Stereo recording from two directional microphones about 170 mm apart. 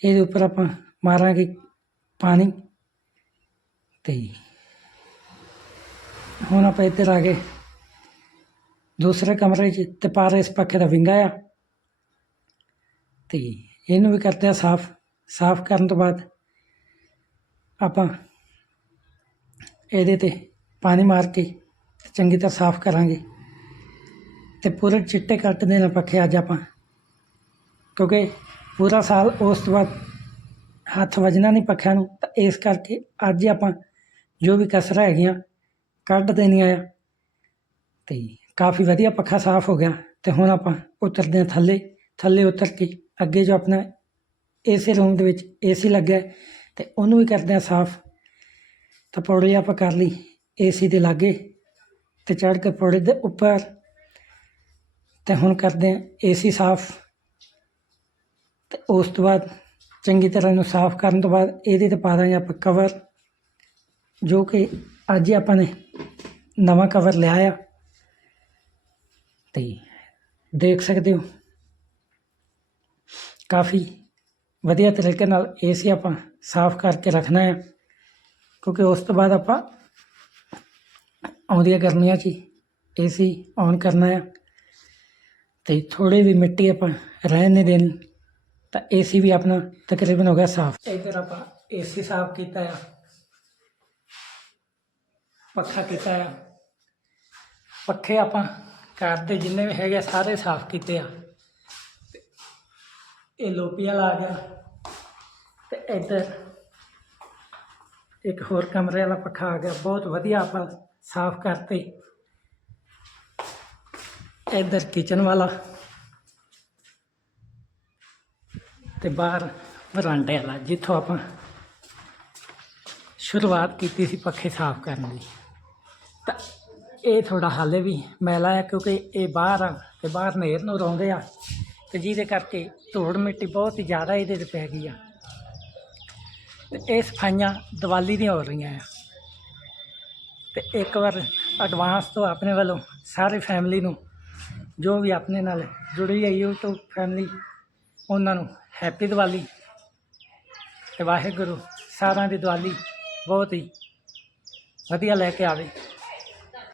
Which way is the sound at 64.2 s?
30° right (ahead or behind).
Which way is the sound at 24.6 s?
20° right (ahead or behind).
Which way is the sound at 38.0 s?
25° right (ahead or behind).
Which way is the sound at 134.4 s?
15° left (ahead or behind).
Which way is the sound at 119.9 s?
5° left (ahead or behind).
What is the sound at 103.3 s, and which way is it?
Speech, 30° right (ahead or behind).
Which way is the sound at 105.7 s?
10° right (ahead or behind).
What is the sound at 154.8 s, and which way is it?
Speech, 10° left (ahead or behind).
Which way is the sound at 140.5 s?
15° left (ahead or behind).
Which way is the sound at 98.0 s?
15° left (ahead or behind).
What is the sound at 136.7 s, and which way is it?
Speech, 15° left (ahead or behind).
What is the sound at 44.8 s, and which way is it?
Speech, 20° right (ahead or behind).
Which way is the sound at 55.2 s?
20° right (ahead or behind).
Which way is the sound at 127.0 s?
15° left (ahead or behind).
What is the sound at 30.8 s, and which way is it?
Speech, 20° right (ahead or behind).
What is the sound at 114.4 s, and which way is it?
Speech, 20° left (ahead or behind).